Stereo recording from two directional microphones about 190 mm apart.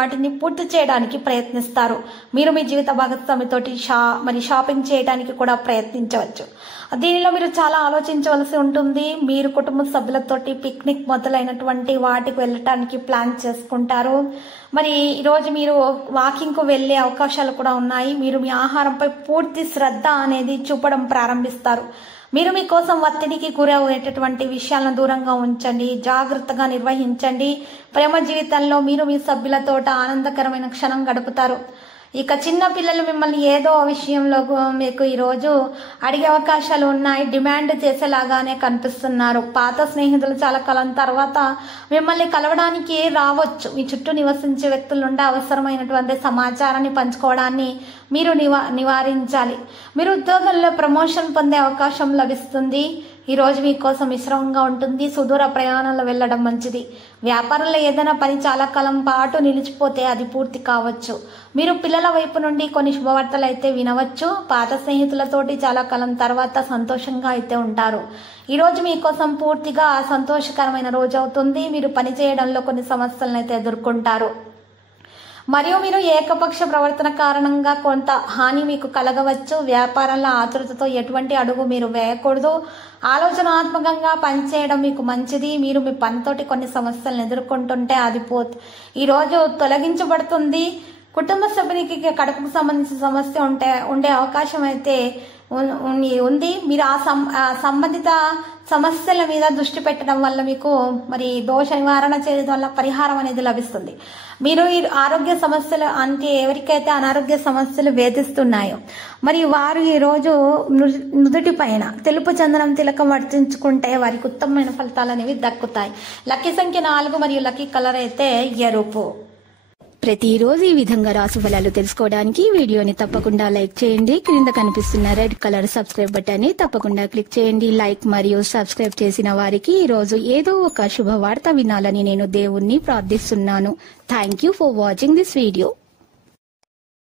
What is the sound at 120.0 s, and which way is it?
A woman's voice, 70° right (ahead or behind).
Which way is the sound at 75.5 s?
Centre (ahead or behind).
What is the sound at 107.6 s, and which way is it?
A woman's voice, 20° right (ahead or behind).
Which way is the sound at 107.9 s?
Centre (ahead or behind).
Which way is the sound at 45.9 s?
Centre (ahead or behind).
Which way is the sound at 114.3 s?
15° right (ahead or behind).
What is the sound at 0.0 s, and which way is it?
A woman's voice, centre (ahead or behind).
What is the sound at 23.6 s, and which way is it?
A woman's voice, 5° right (ahead or behind).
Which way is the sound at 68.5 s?
5° right (ahead or behind).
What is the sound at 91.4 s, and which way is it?
A woman's voice, 5° right (ahead or behind).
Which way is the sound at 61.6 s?
Centre (ahead or behind).